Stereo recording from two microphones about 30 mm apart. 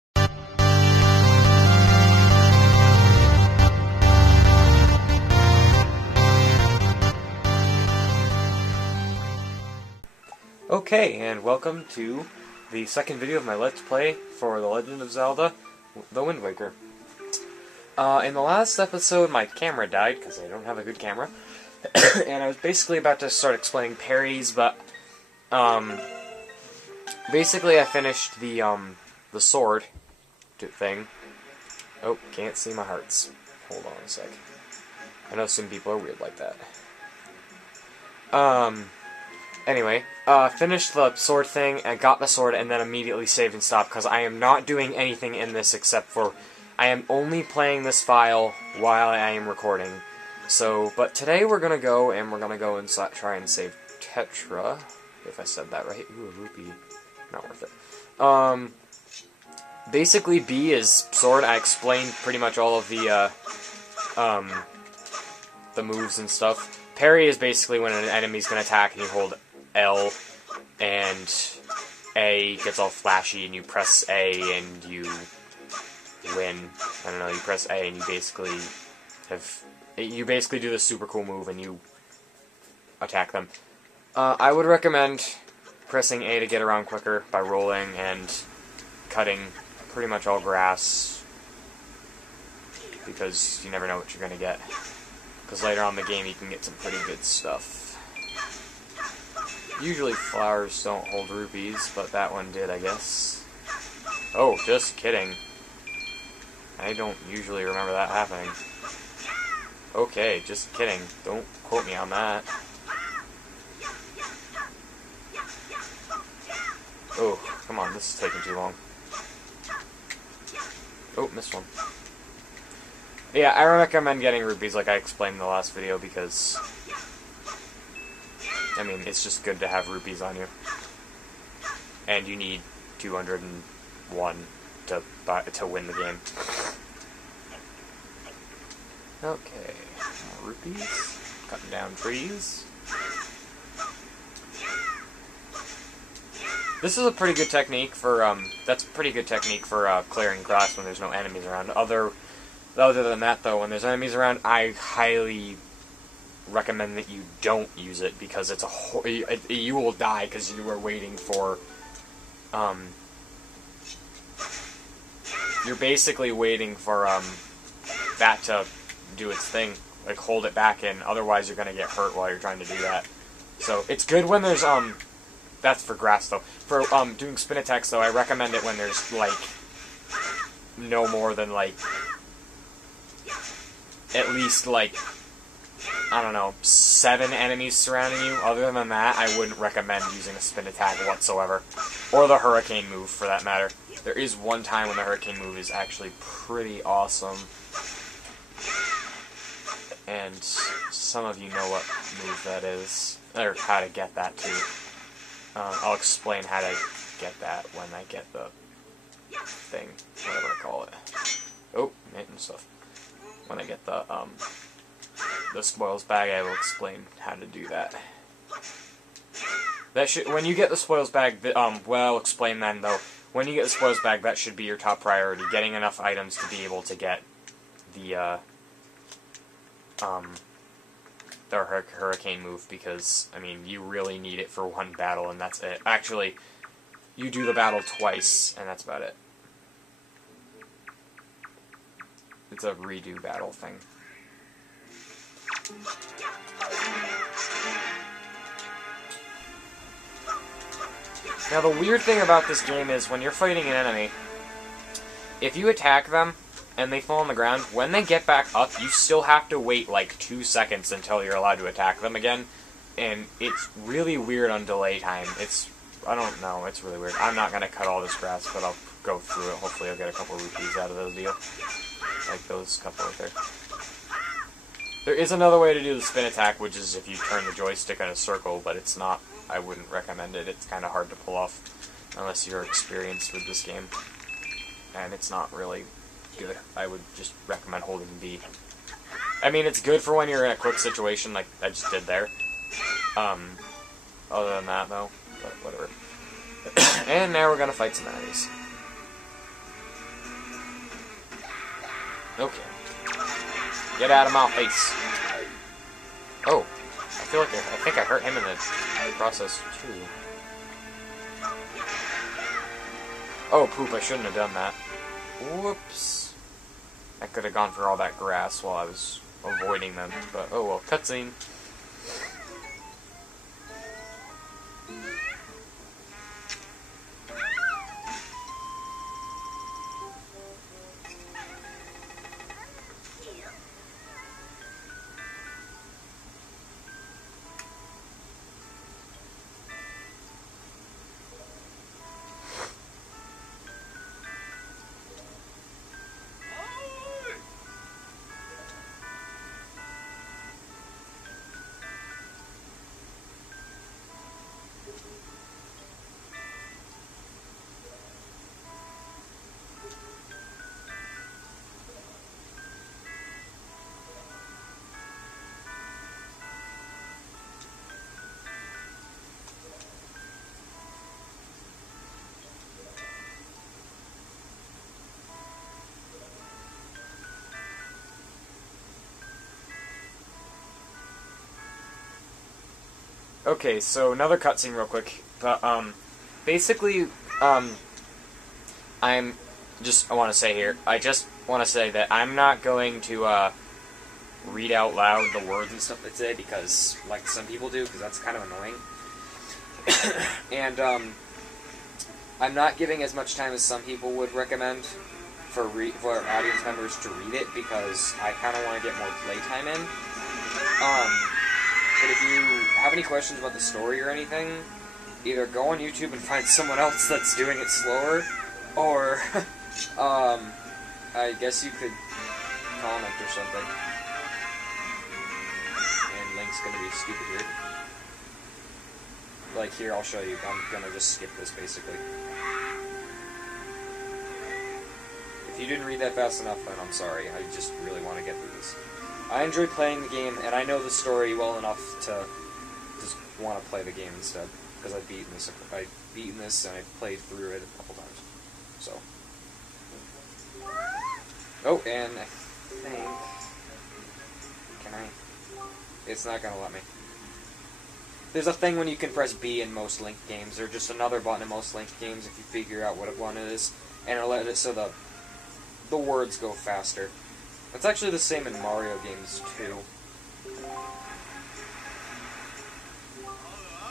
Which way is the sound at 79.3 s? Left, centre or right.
Centre.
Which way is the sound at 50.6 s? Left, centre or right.
Centre.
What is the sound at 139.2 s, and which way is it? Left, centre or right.
Speech, centre.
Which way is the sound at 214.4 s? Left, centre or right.
Centre.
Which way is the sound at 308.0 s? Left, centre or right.
Centre.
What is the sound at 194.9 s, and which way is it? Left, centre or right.
Speech, centre.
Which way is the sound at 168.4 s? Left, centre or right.
Centre.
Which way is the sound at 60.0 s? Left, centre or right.
Centre.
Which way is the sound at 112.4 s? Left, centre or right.
Centre.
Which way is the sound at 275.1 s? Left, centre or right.
Centre.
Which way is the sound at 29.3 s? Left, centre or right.
Centre.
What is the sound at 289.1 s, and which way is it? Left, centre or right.
Cat, centre.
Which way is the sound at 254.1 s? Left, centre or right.
Centre.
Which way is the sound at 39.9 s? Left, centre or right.
Centre.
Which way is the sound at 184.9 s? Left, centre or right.
Centre.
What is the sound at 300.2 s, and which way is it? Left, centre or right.
Music, centre.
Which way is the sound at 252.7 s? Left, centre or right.
Centre.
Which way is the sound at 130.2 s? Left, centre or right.
Centre.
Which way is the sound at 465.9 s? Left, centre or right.
Centre.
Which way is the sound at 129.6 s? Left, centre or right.
Centre.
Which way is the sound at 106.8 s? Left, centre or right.
Centre.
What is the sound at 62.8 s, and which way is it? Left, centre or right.
Music, centre.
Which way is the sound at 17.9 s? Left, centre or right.
Centre.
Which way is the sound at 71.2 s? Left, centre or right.
Centre.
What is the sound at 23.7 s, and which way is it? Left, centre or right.
Speech, centre.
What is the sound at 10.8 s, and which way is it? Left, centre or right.
Speech, centre.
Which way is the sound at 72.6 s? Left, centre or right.
Centre.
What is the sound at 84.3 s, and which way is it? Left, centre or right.
Speech, centre.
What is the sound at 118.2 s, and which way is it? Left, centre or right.
Speech, centre.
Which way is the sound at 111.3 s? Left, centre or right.
Right.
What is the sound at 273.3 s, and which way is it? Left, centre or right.
Dog, centre.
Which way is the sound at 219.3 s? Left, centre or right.
Centre.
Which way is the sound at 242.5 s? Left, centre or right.
Centre.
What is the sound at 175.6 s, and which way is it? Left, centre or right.
Speech, centre.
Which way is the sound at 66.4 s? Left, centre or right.
Right.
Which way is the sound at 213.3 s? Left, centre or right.
Centre.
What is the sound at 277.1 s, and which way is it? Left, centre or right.
Speech, centre.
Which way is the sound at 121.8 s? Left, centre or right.
Centre.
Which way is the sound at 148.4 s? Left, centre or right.
Centre.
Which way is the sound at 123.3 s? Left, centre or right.
Centre.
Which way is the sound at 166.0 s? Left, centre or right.
Centre.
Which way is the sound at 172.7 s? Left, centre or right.
Centre.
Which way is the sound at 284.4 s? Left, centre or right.
Centre.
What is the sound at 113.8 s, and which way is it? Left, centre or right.
Music, centre.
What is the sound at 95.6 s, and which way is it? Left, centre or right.
Speech, centre.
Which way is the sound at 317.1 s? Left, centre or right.
Centre.